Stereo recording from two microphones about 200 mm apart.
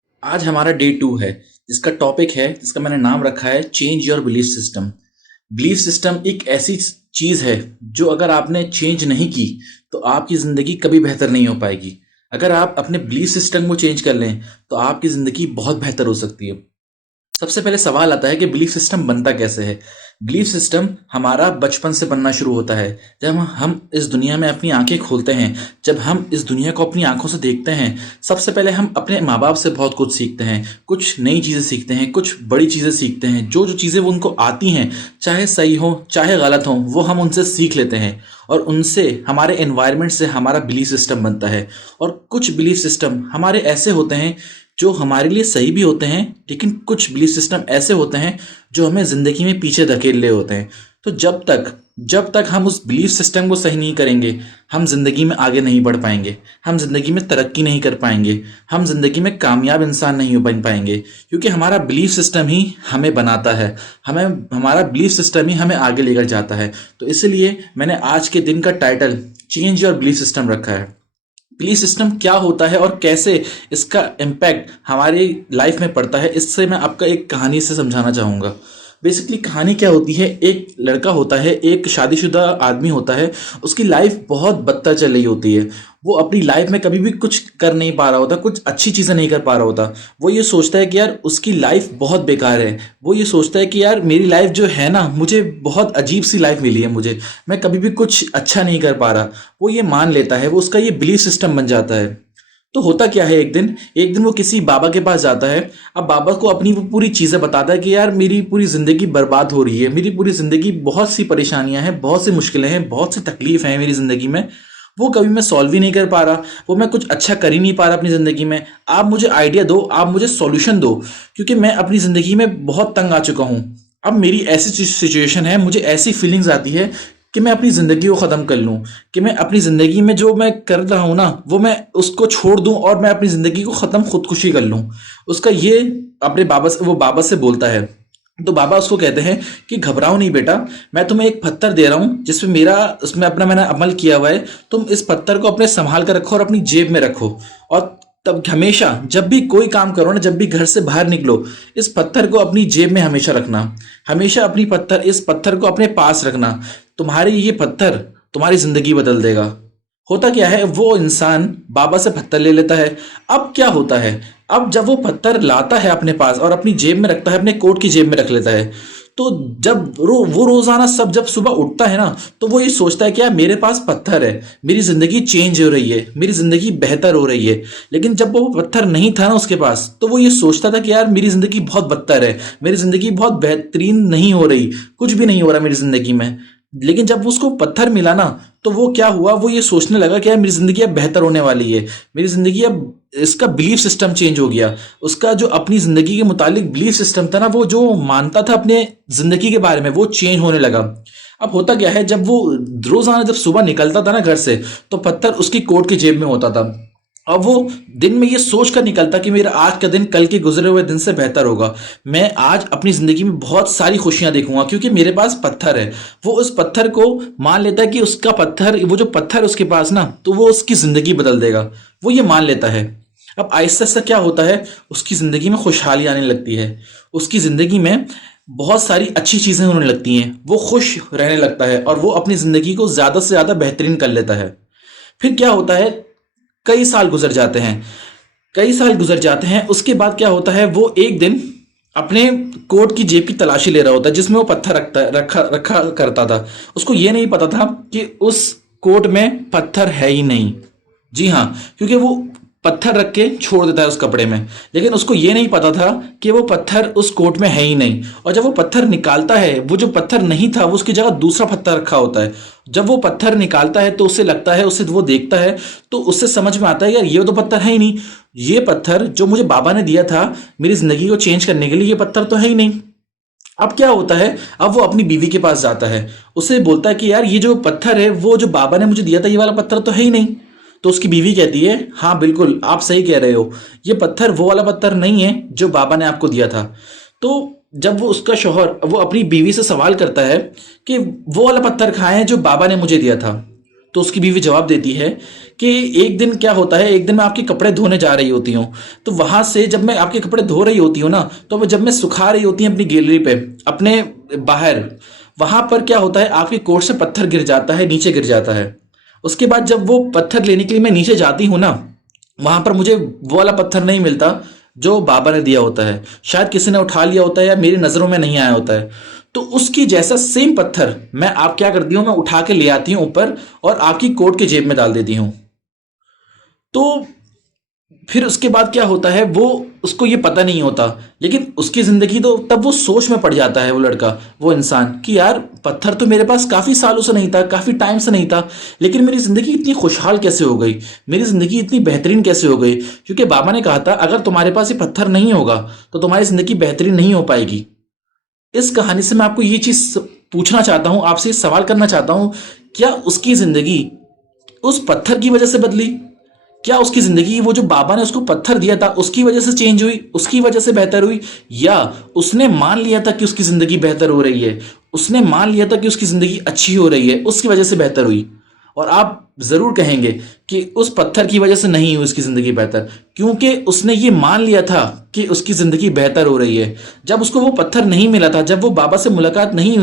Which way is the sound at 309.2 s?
30° right (ahead or behind).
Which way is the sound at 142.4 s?
30° right (ahead or behind).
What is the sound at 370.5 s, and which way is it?
Speech, 30° right (ahead or behind).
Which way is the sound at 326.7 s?
30° right (ahead or behind).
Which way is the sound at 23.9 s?
25° right (ahead or behind).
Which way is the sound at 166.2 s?
30° right (ahead or behind).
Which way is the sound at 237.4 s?
30° right (ahead or behind).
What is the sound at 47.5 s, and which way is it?
Speech, 25° right (ahead or behind).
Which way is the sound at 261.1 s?
30° right (ahead or behind).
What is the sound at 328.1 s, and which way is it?
Speech, 30° right (ahead or behind).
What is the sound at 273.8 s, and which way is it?
Speech, 30° right (ahead or behind).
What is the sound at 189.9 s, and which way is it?
Speech, 30° right (ahead or behind).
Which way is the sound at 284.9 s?
25° right (ahead or behind).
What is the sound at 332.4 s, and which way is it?
A man's voice, 30° right (ahead or behind).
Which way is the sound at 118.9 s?
30° right (ahead or behind).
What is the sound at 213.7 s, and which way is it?
Speech, 30° right (ahead or behind).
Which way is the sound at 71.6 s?
25° right (ahead or behind).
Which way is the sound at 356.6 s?
30° right (ahead or behind).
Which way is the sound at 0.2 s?
25° right (ahead or behind).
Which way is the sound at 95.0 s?
30° right (ahead or behind).